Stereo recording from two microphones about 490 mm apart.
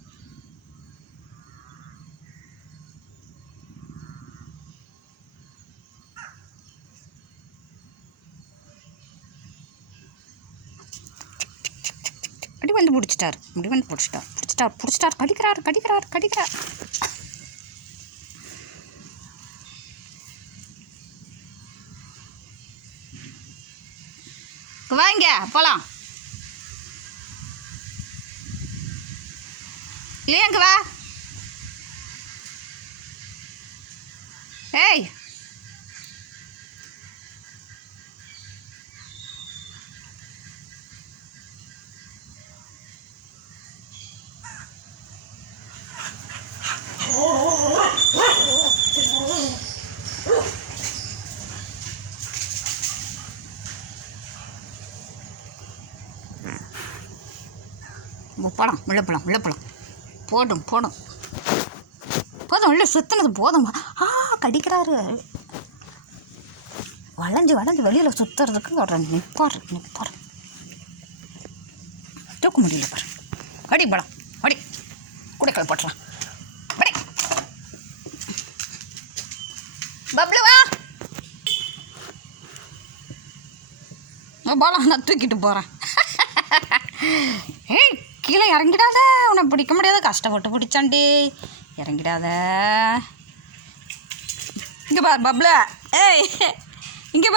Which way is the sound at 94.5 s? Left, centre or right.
Left.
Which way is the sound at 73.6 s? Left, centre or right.
Left.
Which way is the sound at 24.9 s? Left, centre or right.
Left.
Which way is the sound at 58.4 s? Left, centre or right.
Left.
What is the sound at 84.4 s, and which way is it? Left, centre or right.
Chuckle, left.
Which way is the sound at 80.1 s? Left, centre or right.
Left.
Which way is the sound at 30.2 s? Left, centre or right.
Left.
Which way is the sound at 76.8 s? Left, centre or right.
Left.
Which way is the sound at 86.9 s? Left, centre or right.
Left.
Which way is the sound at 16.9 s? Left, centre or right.
Left.